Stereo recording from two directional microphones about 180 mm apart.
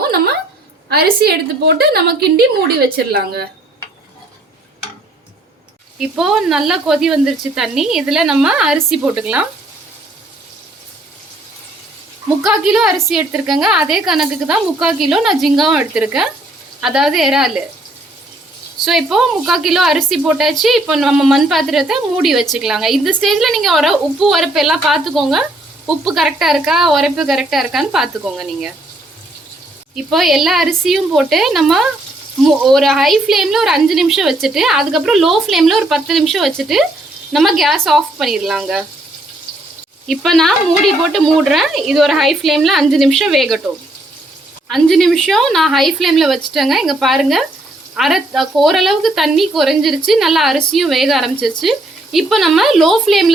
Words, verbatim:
நம்ம அரிசி எடுத்து போட்டு நம்ம கிண்டி மூடி வச்சிடலாங்க. இப்போ நல்லா கொதி வந்துருச்சு தண்ணி. இதுல நம்ம அரிசி போட்டுக்கலாம். முக்கால் கிலோ அரிசி எடுத்திருக்கேங்க. அதே கணக்குக்கு தான் முக்கால் கிலோ நான் ஜிங்காவும் எடுத்திருக்கேன், அதாவது இறால். ஸோ இப்போ முக்கால் கிலோ அரிசி போட்டாச்சு. இப்போ நம்ம மண் பாத்திரத்தை மூடி வச்சுக்கலாங்க. இந்த ஸ்டேஜில் நீங்கள் உர உப்பு உரப்பு எல்லாம் பார்த்துக்கோங்க. உப்பு கரெக்டாக இருக்கா, உரப்பு கரெக்டாக இருக்கான்னு பார்த்துக்கோங்க நீங்கள். இப்போ எல்லா அரிசியும் போட்டு நம்ம ஒரு ஹை ஃப்ளேமில் ஒரு அஞ்சு நிமிஷம் வச்சுட்டு அதுக்கப்புறம் லோ ஃப்ளேமில் ஒரு பத்து நிமிஷம் வச்சுட்டு நம்ம கேஸ் ஆஃப் பண்ணிடலாங்க. இப்போ நான் மூடி போட்டு மூடுறேன். இது ஒரு ஹை ஃப்ளேமில் அஞ்சு நிமிஷம் வேகட்டும். அஞ்சு நிமிஷம் நான் ஹை ஃப்ளேமில் வச்சுட்டேங்க. இங்கே பாருங்கள், அரை ஓரளவுக்கு தண்ணி குறைஞ்சிருச்சு, நல்லா அரிசியும் வேக ஆரம்பிச்சிருச்சு. இப்போ நம்ம லோ ஃப்ளேமில்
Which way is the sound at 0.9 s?
60° right (ahead or behind).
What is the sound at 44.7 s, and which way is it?
A woman's voice, centre (ahead or behind).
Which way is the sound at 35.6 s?
Centre (ahead or behind).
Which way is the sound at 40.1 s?
Centre (ahead or behind).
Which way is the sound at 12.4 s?
5° right (ahead or behind).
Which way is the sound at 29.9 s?
Centre (ahead or behind).